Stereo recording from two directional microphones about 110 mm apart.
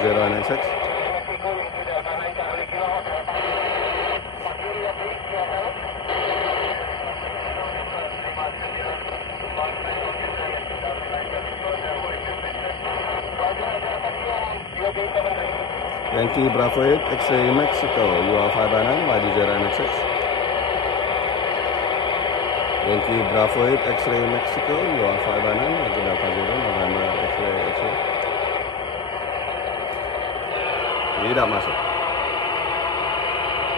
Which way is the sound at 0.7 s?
45° left (ahead or behind).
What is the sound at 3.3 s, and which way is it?
Radio, 40° left (ahead or behind).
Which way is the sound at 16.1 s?
35° left (ahead or behind).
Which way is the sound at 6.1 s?
45° left (ahead or behind).